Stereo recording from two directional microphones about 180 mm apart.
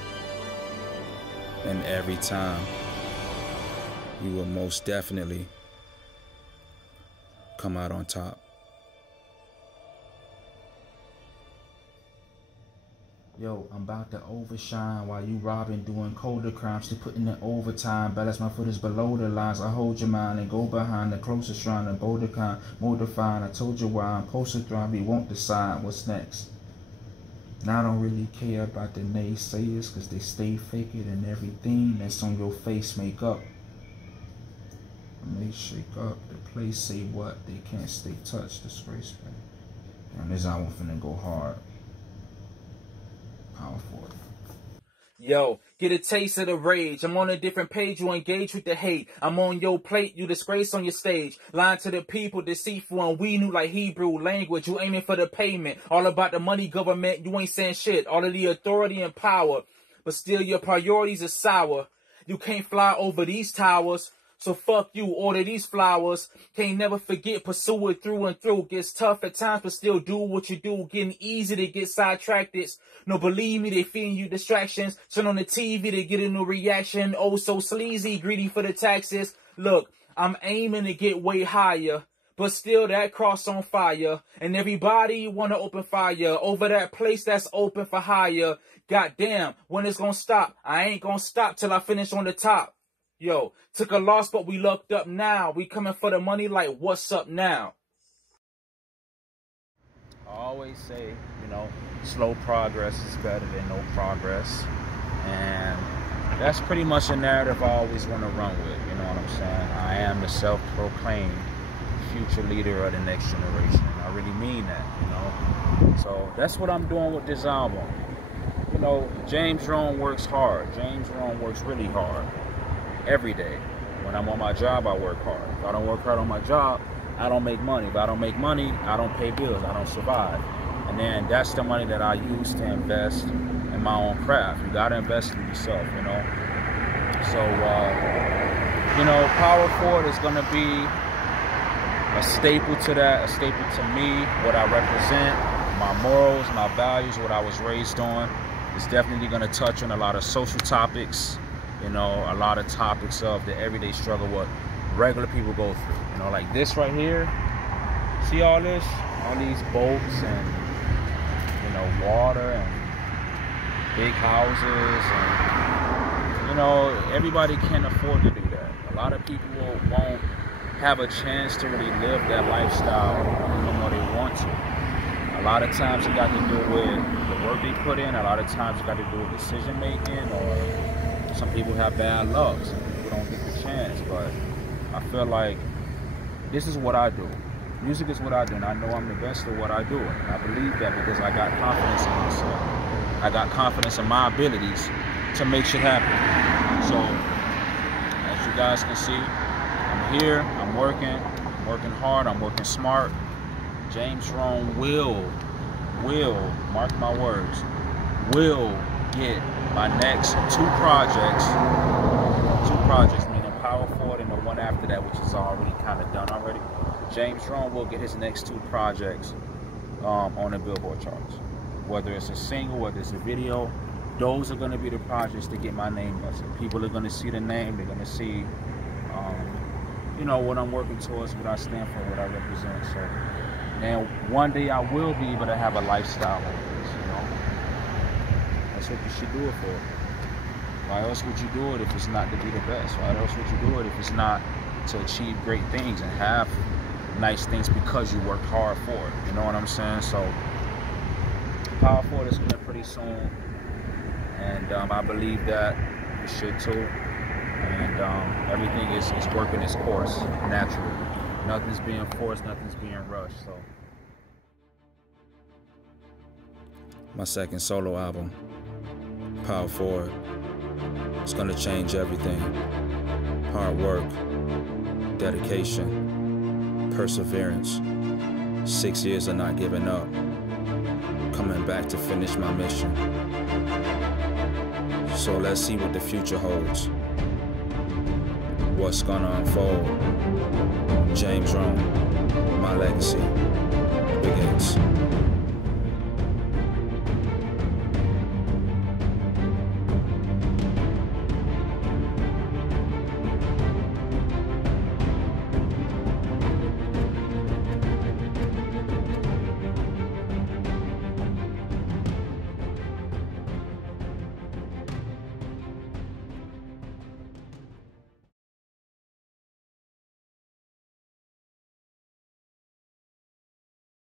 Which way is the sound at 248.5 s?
Centre (ahead or behind).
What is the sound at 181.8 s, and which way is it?
Speech, 35° right (ahead or behind).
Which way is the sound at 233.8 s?
Centre (ahead or behind).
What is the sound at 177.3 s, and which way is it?
Speech, 35° left (ahead or behind).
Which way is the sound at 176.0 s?
35° right (ahead or behind).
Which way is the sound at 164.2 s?
30° right (ahead or behind).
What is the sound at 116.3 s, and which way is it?
Speech, 15° right (ahead or behind).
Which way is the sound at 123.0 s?
5° left (ahead or behind).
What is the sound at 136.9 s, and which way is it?
Speech, 50° right (ahead or behind).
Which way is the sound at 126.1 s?
15° right (ahead or behind).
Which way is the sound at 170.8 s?
Centre (ahead or behind).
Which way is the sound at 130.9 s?
5° right (ahead or behind).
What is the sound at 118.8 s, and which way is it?
Speech, centre (ahead or behind).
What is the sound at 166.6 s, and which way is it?
Speech, centre (ahead or behind).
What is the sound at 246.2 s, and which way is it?
Speech, 10° left (ahead or behind).